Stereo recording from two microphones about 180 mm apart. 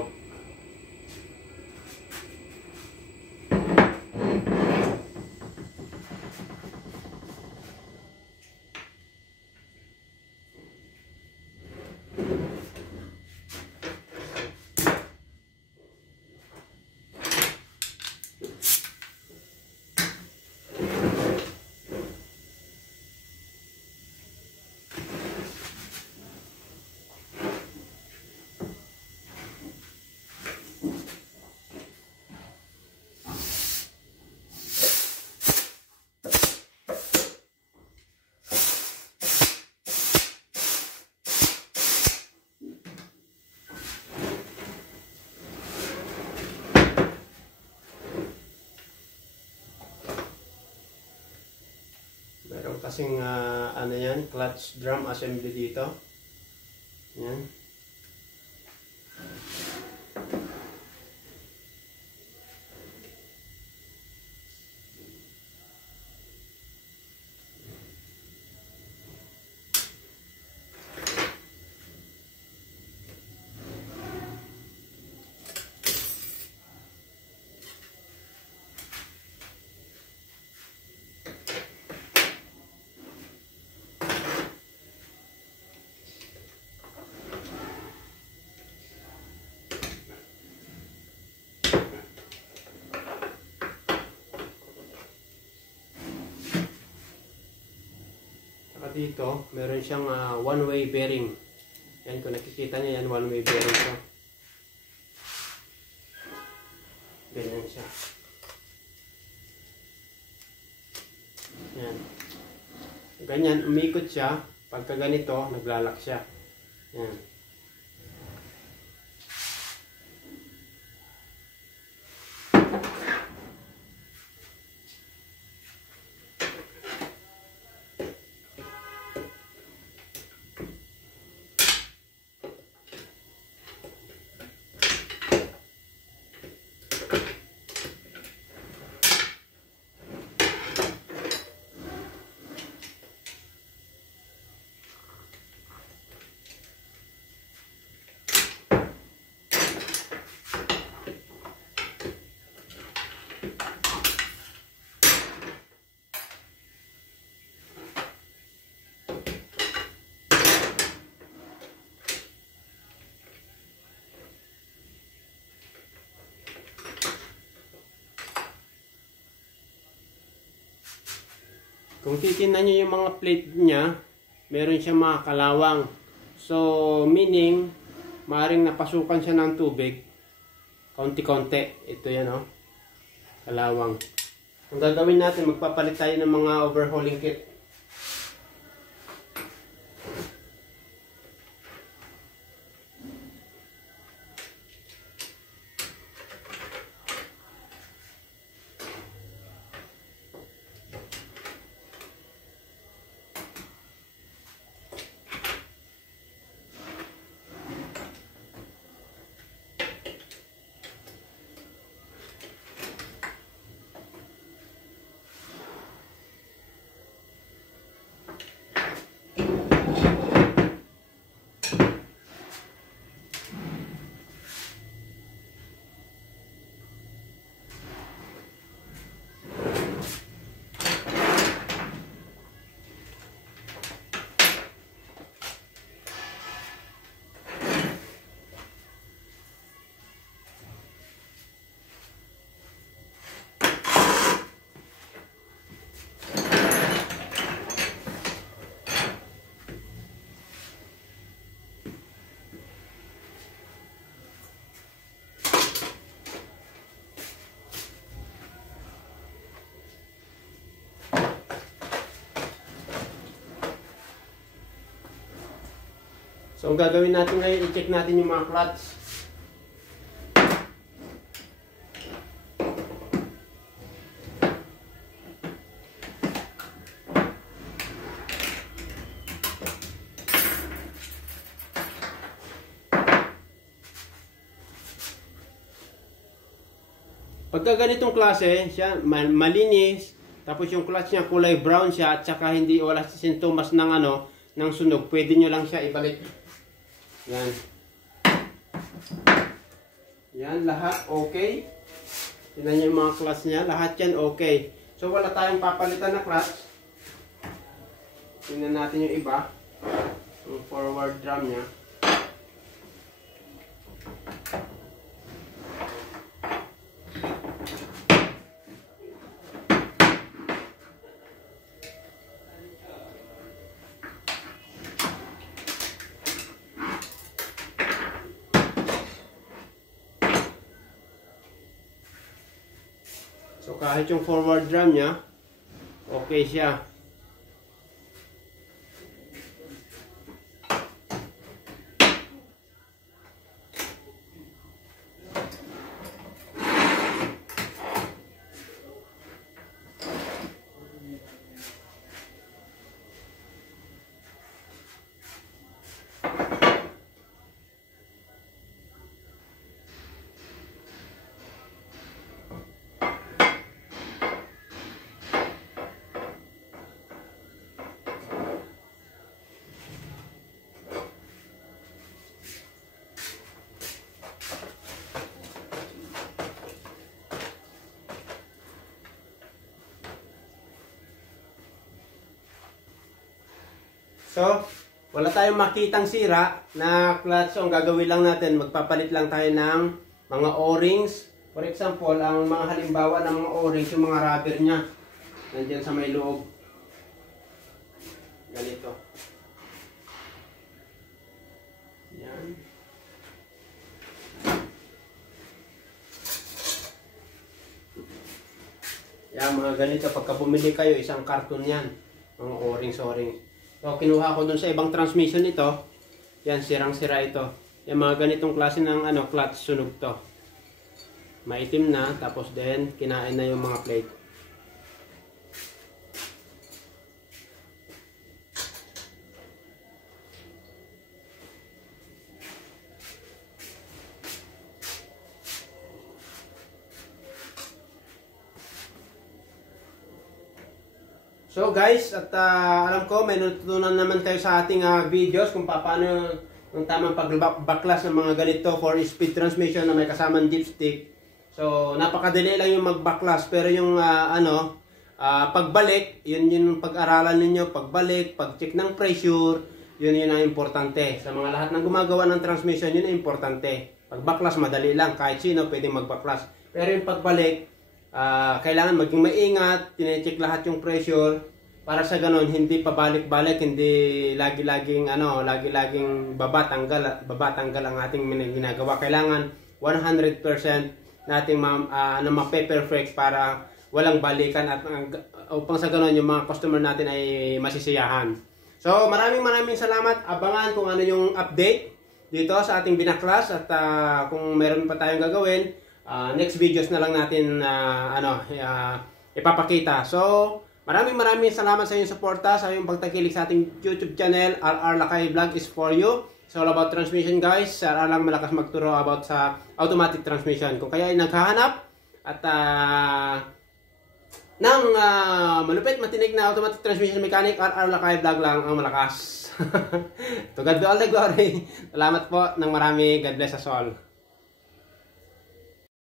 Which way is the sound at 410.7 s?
25° left (ahead or behind).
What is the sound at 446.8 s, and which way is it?
Speech, 15° left (ahead or behind).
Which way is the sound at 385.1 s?
20° left (ahead or behind).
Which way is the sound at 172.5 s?
35° left (ahead or behind).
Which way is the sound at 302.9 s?
35° left (ahead or behind).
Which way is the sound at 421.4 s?
30° left (ahead or behind).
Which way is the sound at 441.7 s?
15° left (ahead or behind).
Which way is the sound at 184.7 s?
20° left (ahead or behind).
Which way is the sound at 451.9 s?
15° left (ahead or behind).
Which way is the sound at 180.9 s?
30° left (ahead or behind).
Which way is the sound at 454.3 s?
20° left (ahead or behind).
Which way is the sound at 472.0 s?
20° left (ahead or behind).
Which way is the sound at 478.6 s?
20° left (ahead or behind).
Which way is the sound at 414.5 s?
25° left (ahead or behind).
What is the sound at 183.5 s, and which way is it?
Speech, 25° left (ahead or behind).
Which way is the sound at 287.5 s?
35° left (ahead or behind).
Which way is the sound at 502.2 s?
20° left (ahead or behind).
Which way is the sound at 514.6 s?
20° left (ahead or behind).